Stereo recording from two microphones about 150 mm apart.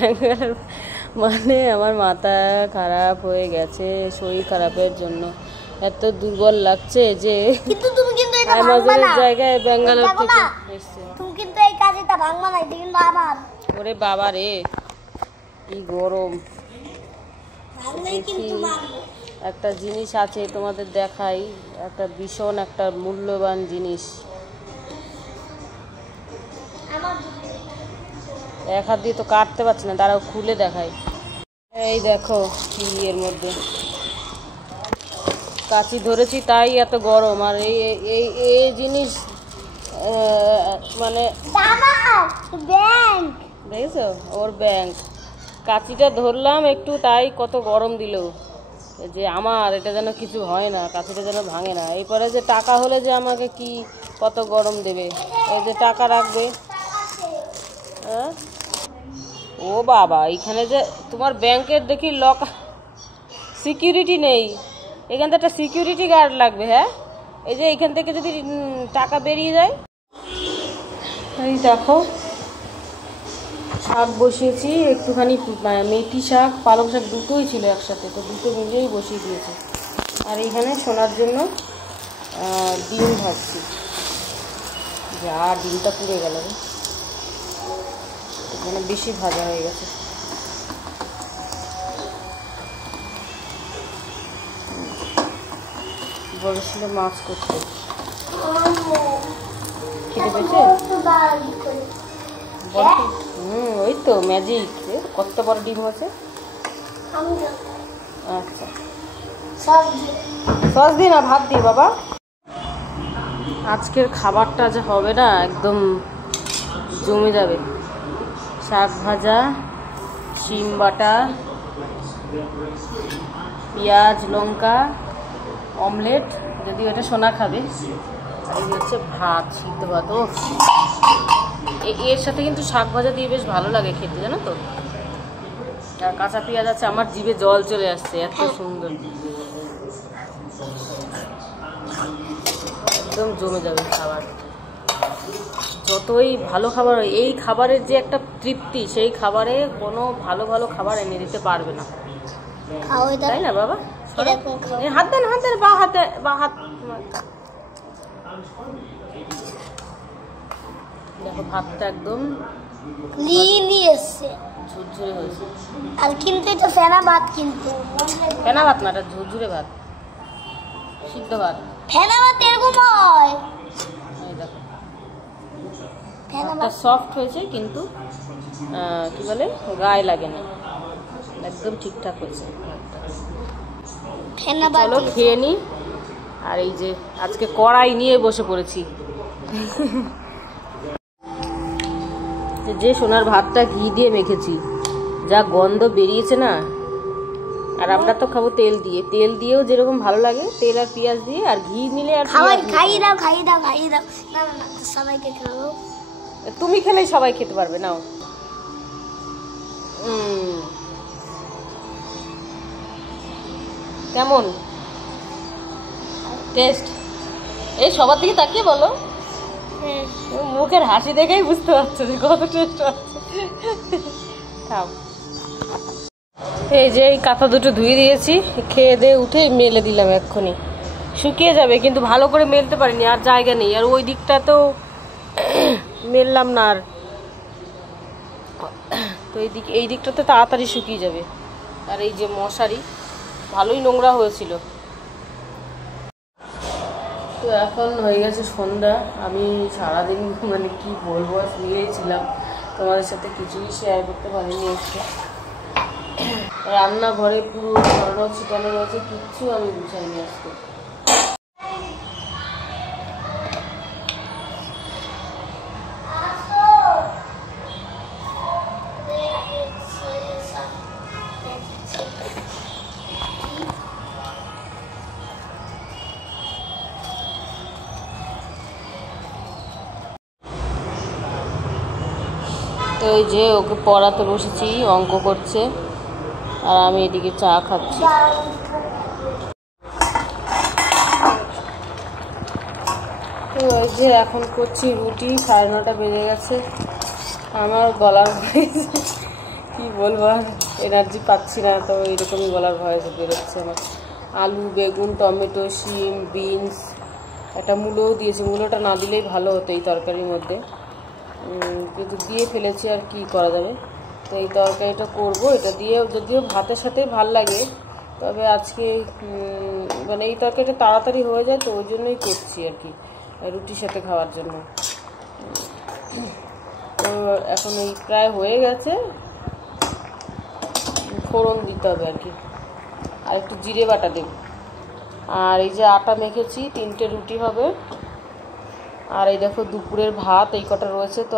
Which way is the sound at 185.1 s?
20° left (ahead or behind).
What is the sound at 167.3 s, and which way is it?
Speech, 5° left (ahead or behind).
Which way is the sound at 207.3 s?
20° right (ahead or behind).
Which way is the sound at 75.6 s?
30° left (ahead or behind).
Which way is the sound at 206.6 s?
15° left (ahead or behind).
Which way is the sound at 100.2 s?
25° left (ahead or behind).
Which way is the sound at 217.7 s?
5° right (ahead or behind).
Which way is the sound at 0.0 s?
10° right (ahead or behind).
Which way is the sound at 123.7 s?
10° left (ahead or behind).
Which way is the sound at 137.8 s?
Centre (ahead or behind).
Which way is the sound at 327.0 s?
15° left (ahead or behind).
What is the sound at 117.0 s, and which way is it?
Speech, 15° left (ahead or behind).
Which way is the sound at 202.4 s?
5° right (ahead or behind).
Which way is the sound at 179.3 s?
10° left (ahead or behind).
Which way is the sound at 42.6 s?
35° left (ahead or behind).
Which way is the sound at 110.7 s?
15° left (ahead or behind).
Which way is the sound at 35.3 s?
30° right (ahead or behind).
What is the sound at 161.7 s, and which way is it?
Speech, 20° left (ahead or behind).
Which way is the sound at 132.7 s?
5° right (ahead or behind).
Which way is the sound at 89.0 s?
15° left (ahead or behind).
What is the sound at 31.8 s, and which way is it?
Speech, 15° right (ahead or behind).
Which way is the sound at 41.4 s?
25° left (ahead or behind).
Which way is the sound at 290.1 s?
Centre (ahead or behind).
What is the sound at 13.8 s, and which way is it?
Speech, 5° right (ahead or behind).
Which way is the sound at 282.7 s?
Centre (ahead or behind).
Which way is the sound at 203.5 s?
40° right (ahead or behind).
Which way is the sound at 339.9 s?
10° left (ahead or behind).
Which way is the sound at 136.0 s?
10° left (ahead or behind).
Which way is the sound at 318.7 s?
15° left (ahead or behind).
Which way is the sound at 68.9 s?
15° right (ahead or behind).